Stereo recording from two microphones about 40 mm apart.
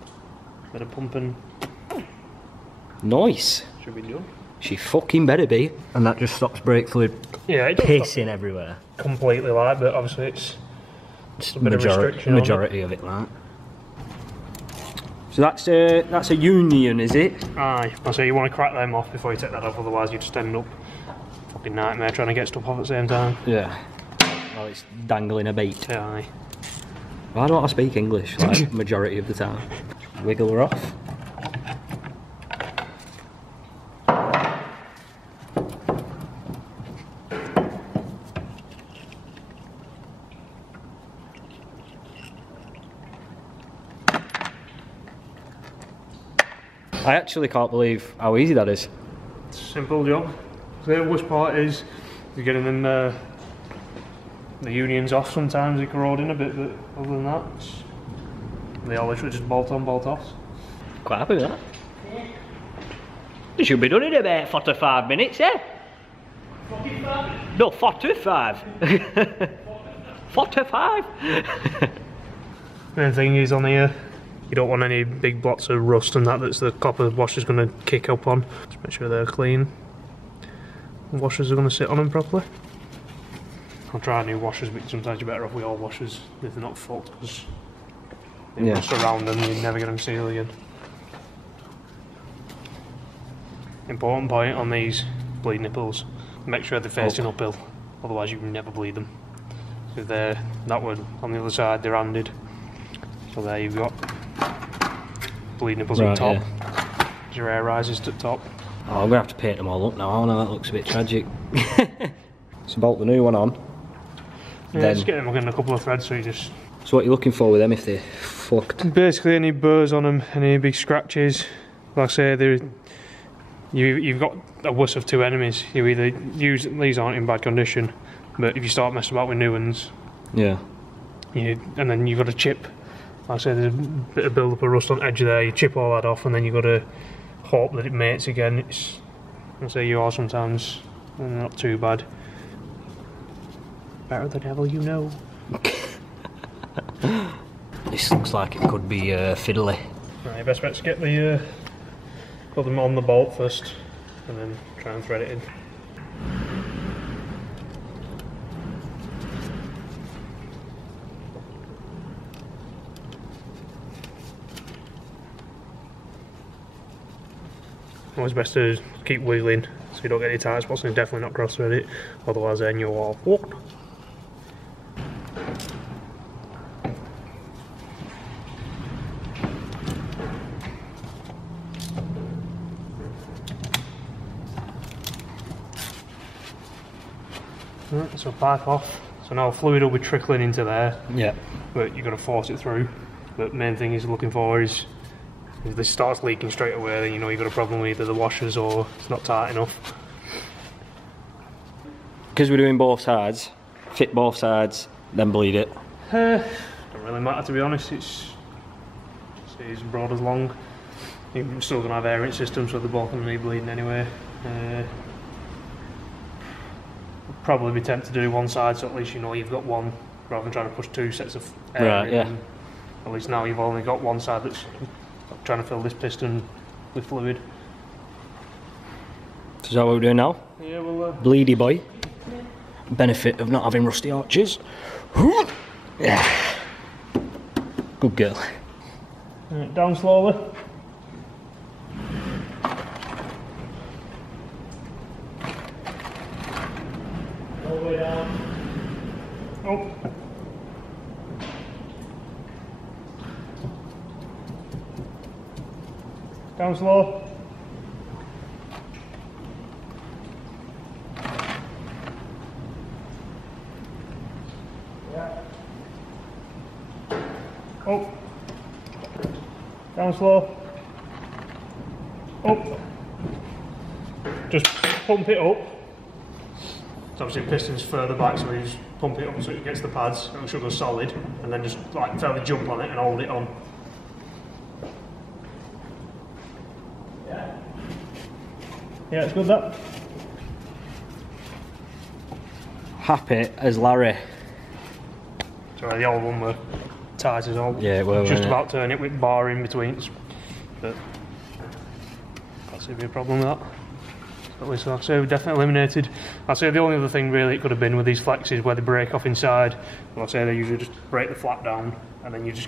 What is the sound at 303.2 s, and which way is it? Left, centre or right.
A man's voice, right.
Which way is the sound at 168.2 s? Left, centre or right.
Right.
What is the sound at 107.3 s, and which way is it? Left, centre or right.
Speech, centre.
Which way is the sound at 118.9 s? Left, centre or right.
Right.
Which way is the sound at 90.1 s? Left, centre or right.
Centre.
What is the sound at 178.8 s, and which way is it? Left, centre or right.
Vehicle, centre.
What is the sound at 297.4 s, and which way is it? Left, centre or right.
Speech, centre.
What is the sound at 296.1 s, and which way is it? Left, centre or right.
A man's voice, centre.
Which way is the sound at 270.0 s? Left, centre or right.
Centre.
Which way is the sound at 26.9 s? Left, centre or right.
Centre.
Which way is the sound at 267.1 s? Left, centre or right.
Left.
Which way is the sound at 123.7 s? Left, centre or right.
Centre.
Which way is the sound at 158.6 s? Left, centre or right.
Centre.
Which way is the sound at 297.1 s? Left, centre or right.
Centre.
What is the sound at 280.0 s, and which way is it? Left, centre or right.
A man's voice, right.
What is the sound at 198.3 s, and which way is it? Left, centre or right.
Speech, right.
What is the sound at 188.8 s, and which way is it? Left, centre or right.
Speech, right.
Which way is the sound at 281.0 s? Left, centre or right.
Centre.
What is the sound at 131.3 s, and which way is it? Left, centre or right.
Speech, right.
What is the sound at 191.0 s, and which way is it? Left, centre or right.
A man's voice, centre.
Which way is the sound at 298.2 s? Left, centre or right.
Right.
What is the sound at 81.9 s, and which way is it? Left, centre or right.
Speech, centre.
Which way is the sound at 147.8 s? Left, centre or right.
Centre.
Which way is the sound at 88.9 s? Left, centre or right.
Centre.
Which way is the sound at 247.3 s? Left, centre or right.
Centre.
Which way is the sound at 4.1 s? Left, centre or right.
Centre.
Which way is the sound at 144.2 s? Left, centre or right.
Right.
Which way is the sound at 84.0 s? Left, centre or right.
Right.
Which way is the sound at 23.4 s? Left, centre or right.
Centre.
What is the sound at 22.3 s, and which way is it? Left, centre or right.
Speech, right.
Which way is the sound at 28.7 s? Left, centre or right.
Centre.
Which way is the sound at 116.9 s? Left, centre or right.
Centre.